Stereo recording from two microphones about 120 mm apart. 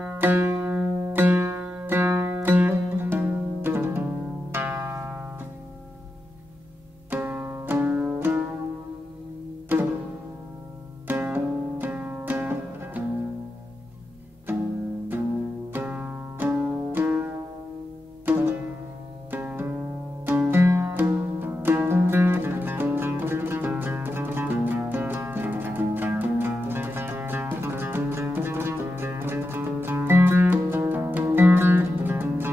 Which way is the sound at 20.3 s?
15° right (ahead or behind).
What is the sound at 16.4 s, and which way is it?
Music, 15° right (ahead or behind).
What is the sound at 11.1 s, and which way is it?
Music, 15° right (ahead or behind).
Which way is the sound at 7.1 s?
15° right (ahead or behind).